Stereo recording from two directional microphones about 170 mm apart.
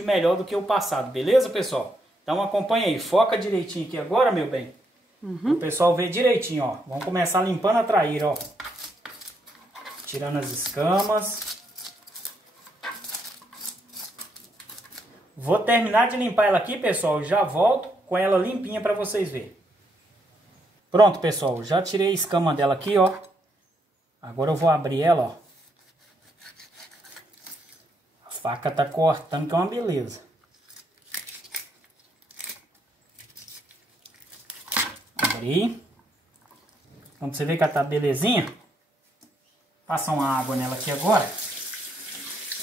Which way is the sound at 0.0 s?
Centre (ahead or behind).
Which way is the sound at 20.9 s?
25° right (ahead or behind).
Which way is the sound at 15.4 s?
10° right (ahead or behind).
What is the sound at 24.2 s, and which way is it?
Speech, 20° right (ahead or behind).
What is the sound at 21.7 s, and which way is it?
Speech, 25° right (ahead or behind).